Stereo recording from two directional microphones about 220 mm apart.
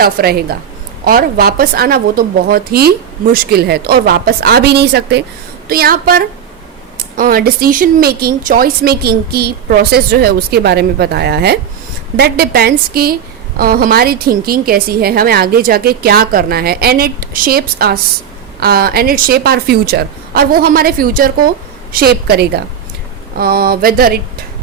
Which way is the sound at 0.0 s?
45° right (ahead or behind).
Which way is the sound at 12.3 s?
45° right (ahead or behind).